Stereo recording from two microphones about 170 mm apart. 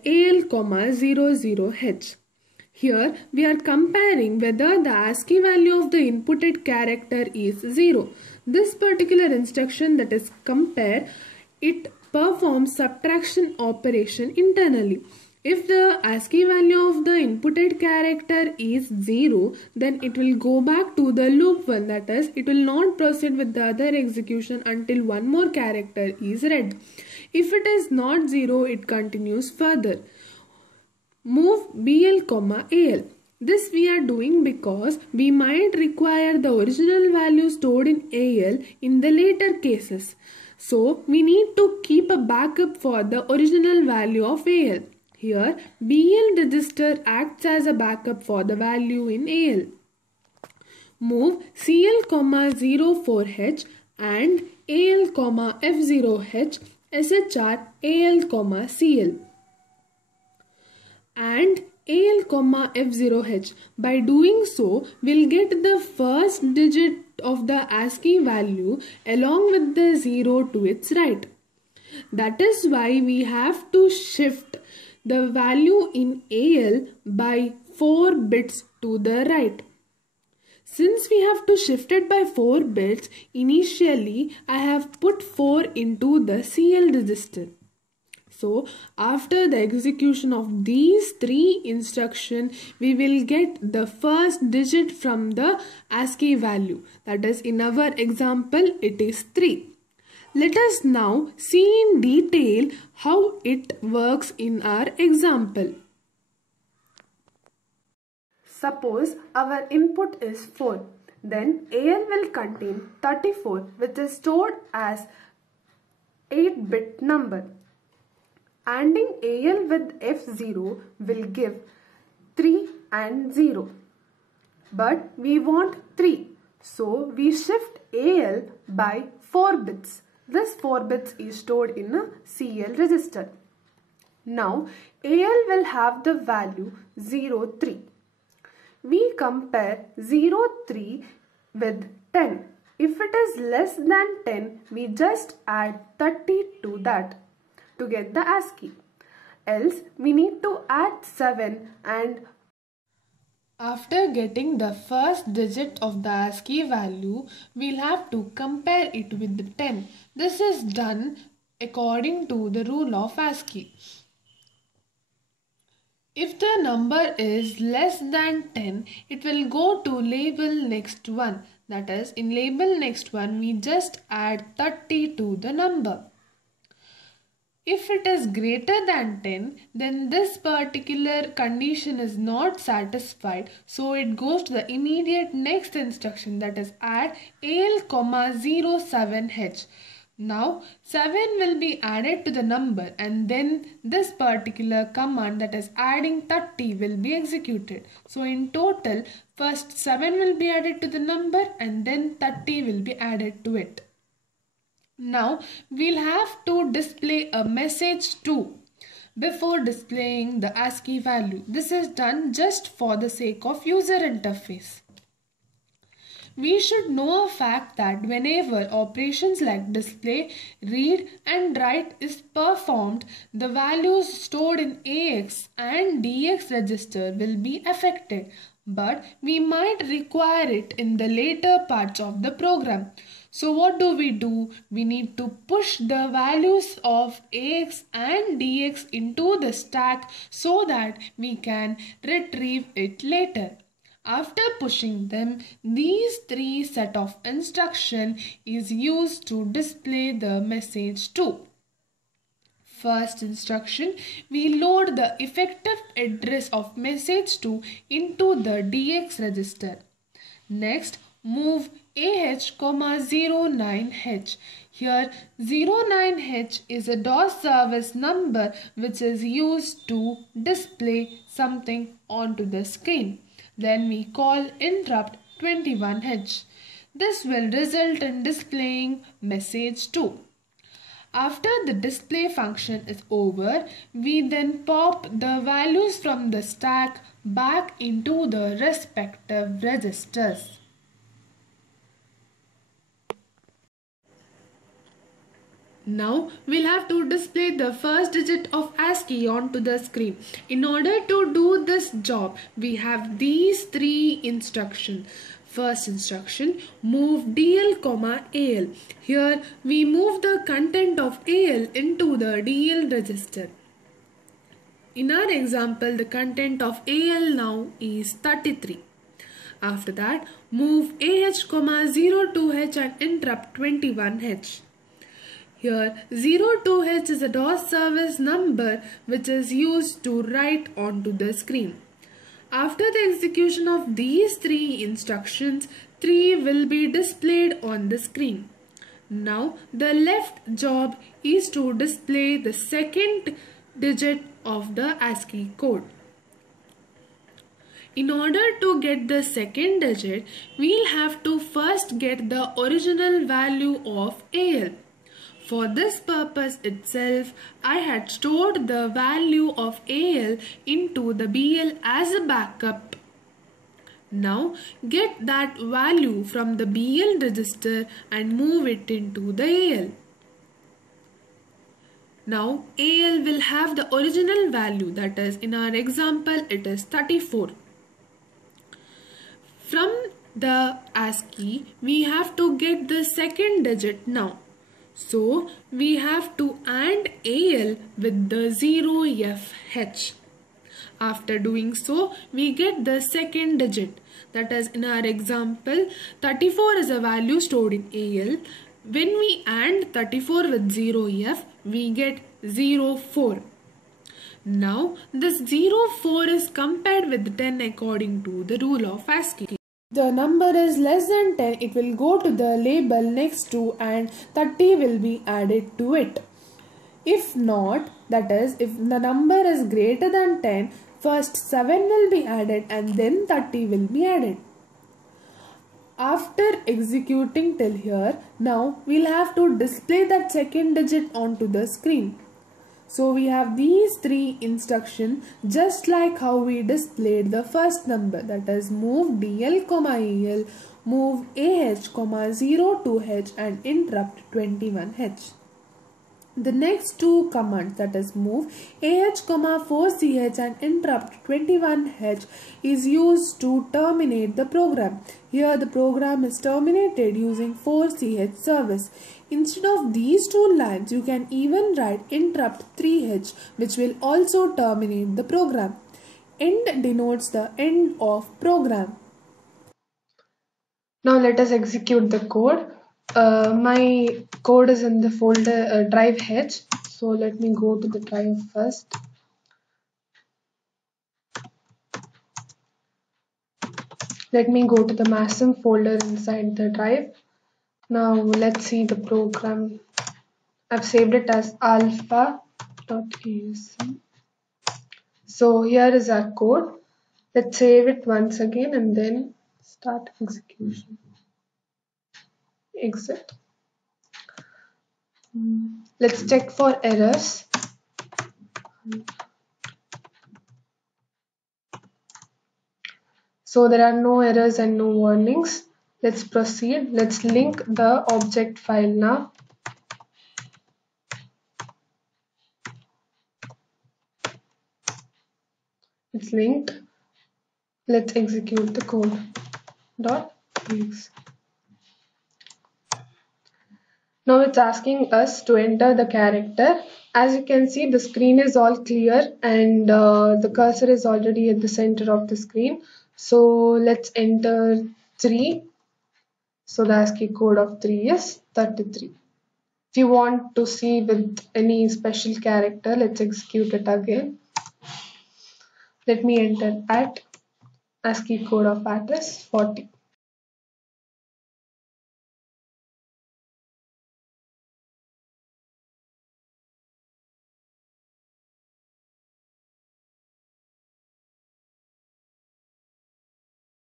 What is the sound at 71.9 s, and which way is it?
A woman's voice, 50° left (ahead or behind).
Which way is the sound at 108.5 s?
15° right (ahead or behind).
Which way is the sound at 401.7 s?
60° left (ahead or behind).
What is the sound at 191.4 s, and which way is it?
A woman's voice, 90° left.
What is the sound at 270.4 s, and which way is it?
A woman's voice, 90° left.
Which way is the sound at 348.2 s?
60° left (ahead or behind).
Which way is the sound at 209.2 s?
90° left.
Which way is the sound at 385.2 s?
60° left (ahead or behind).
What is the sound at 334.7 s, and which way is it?
A woman's voice, 50° left (ahead or behind).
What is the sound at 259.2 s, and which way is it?
A woman's voice, 40° left (ahead or behind).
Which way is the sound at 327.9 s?
25° left (ahead or behind).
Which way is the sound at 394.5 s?
60° left (ahead or behind).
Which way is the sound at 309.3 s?
50° left (ahead or behind).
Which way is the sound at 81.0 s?
45° left (ahead or behind).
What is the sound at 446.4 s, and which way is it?
A woman's voice, 50° left (ahead or behind).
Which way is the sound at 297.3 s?
55° left (ahead or behind).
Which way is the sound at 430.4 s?
50° left (ahead or behind).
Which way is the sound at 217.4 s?
90° left.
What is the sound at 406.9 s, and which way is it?
Speech, 55° left (ahead or behind).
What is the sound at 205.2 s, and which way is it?
Speech, 90° left.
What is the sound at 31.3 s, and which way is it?
Speech, 45° left (ahead or behind).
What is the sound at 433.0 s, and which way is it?
A woman's voice, 50° left (ahead or behind).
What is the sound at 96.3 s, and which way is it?
A woman's voice, 40° left (ahead or behind).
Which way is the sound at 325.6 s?
50° left (ahead or behind).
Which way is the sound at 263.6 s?
90° left.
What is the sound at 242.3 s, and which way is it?
A woman's voice, 90° left.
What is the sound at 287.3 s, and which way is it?
A woman's voice, 90° left.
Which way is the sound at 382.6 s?
55° left (ahead or behind).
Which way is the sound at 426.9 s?
50° left (ahead or behind).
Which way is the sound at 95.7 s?
45° left (ahead or behind).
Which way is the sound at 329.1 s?
50° left (ahead or behind).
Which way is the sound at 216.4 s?
80° left.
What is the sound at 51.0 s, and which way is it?
Speech, 40° left (ahead or behind).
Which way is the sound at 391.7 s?
25° left (ahead or behind).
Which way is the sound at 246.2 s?
85° left.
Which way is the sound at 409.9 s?
40° left (ahead or behind).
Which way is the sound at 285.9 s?
85° left.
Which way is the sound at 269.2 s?
75° left (ahead or behind).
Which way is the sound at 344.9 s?
60° left (ahead or behind).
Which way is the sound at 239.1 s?
75° left (ahead or behind).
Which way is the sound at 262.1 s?
90° left.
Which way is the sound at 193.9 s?
85° left.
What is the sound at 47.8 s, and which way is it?
Speech, 50° left (ahead or behind).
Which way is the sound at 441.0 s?
45° left (ahead or behind).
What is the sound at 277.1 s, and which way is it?
A woman's voice, 75° left (ahead or behind).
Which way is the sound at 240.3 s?
75° left (ahead or behind).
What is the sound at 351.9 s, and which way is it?
A woman's voice, 60° left (ahead or behind).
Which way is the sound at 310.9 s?
55° left (ahead or behind).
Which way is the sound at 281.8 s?
45° left (ahead or behind).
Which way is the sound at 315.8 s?
55° left (ahead or behind).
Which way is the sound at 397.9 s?
70° left (ahead or behind).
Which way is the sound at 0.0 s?
50° left (ahead or behind).